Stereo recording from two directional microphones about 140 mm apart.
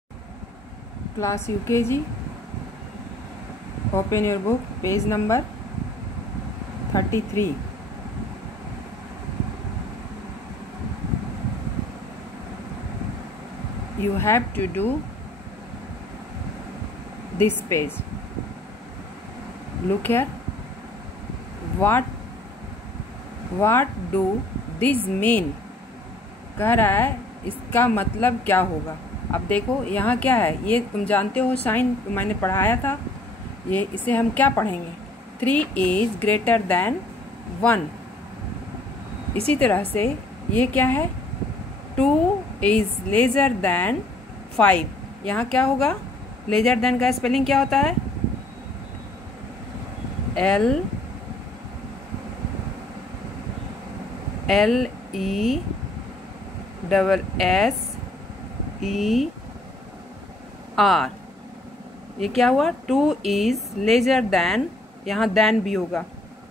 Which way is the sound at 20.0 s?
15° left (ahead or behind).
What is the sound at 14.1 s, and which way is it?
Speech, 15° left (ahead or behind).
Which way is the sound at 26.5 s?
15° left (ahead or behind).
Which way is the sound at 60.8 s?
Centre (ahead or behind).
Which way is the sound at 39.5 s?
10° left (ahead or behind).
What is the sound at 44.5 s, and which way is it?
A woman's voice, 10° left (ahead or behind).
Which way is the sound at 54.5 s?
Centre (ahead or behind).